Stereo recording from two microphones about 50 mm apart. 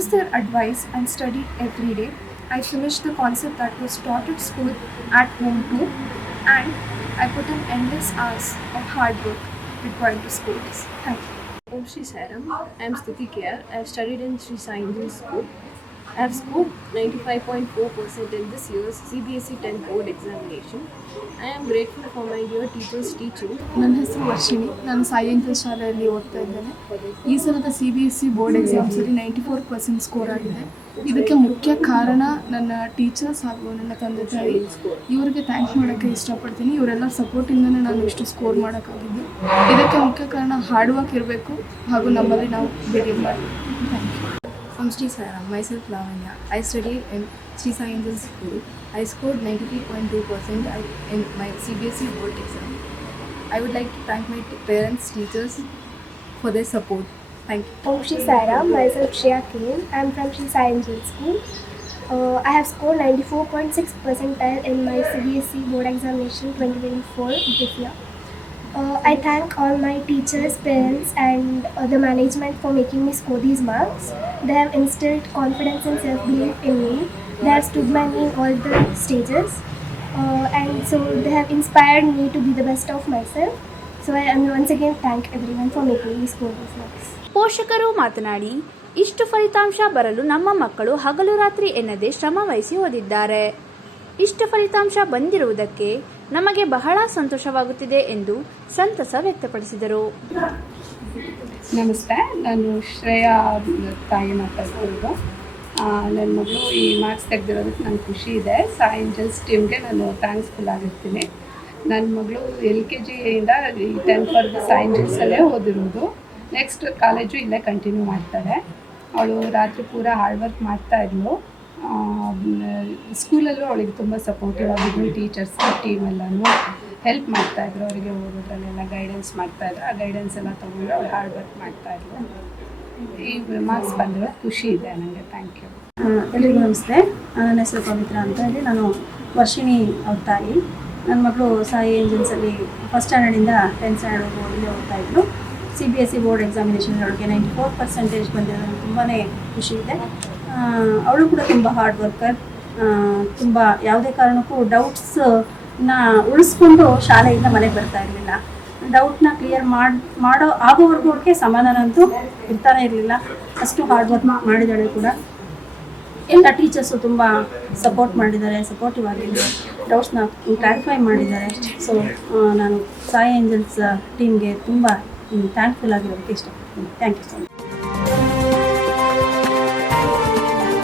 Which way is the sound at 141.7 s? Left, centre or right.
Centre.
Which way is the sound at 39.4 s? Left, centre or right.
Left.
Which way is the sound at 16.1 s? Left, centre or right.
Centre.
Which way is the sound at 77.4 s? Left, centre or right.
Left.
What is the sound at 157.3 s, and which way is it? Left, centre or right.
A woman's voice, left.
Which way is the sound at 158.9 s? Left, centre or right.
Centre.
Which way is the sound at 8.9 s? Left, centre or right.
Centre.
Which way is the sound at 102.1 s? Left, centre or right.
Centre.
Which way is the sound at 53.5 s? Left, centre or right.
Centre.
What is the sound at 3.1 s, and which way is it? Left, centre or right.
A woman's voice, centre.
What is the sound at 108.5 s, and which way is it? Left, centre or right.
Speech, left.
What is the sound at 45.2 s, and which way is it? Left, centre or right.
A woman's voice, centre.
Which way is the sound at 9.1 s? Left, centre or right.
Left.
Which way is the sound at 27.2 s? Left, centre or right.
Centre.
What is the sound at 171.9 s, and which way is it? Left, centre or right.
A woman's voice, centre.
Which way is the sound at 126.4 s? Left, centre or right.
Centre.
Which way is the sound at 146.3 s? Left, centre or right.
Centre.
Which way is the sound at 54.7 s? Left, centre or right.
Centre.